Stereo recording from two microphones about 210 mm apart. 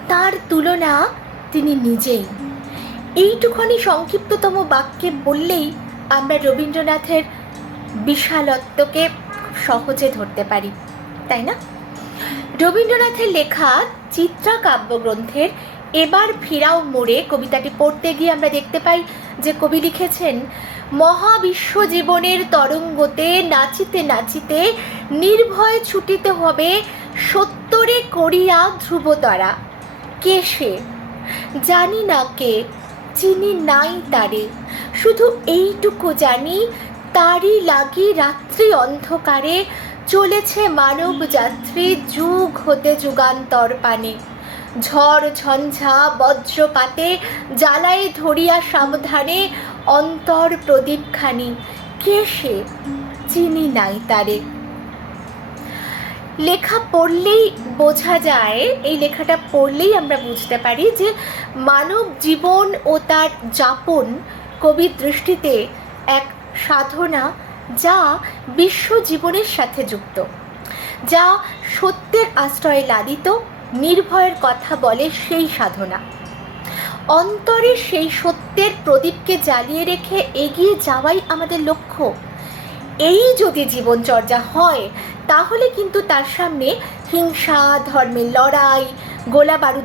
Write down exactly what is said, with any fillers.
তার তুলনা তিনি নিজেই। এইটুখানি সংক্ষিপ্ততম বাক্যে বললেই আমরা রবীন্দ্রনাথের বিশালত্বকে সহজে ধরতে পারি, তাই না? রবীন্দ্রনাথের লেখা চিত্রা কাব্যগ্রন্থের এবার ফিরাও মোড়ে কবিতাটি পড়তে গিয়ে আমরা দেখতে পাই যে কবি লিখেছেন, মহাবিশ্ব জীবনের তরঙ্গতে নাচিতে নাচিতে নির্ভয় ছুটিতে হবে সত্তরে করিয়া ধ্রুবতারা। কে সে? জানি না কে, চিনি নাই তারে, শুধু এইটুকু জানি তারই লাগি রাত্রি অন্ধকারে চলেছে মানব যাত্রী যুগ হতে যুগান্তর পানে। ঝড় ঝঞ্ঝা বজ্রপাতে জ্বালায় ধরিয়া সাবধানে অন্তর প্রদীপখানি। কে সে? চিনি নাই তারে। লেখা পড়লেই বোঝা যায়, এই লেখাটা পড়লেই আমরা বুঝতে পারি যে মানব জীবন ও তার যাপন কবির দৃষ্টিতে এক সাধনা যা বিশ্ব জীবনের সাথে যুক্ত, যা সত্যের আশ্রয়ে লালিত, নির্ভয়ের কথা বলে সেই সাধনা। অন্তরে সেই সত্যের প্রদীপকে জ্বালিয়ে রেখে এগিয়ে যাওয়াই আমাদের লক্ষ্য। এই যদি জীবনচর্যা হয় তাহলে কিন্তু তার সামনে হিংসা, ধর্মের লড়াই, গোলা বারুদ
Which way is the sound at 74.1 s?
20° left (ahead or behind).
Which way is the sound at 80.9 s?
20° left (ahead or behind).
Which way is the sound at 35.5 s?
20° left (ahead or behind).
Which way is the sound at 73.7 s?
Centre (ahead or behind).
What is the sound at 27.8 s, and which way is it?
A woman's voice, 25° left (ahead or behind).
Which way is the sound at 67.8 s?
20° left (ahead or behind).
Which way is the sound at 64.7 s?
25° left (ahead or behind).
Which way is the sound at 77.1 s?
20° left (ahead or behind).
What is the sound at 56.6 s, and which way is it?
A child's voice, 15° left (ahead or behind).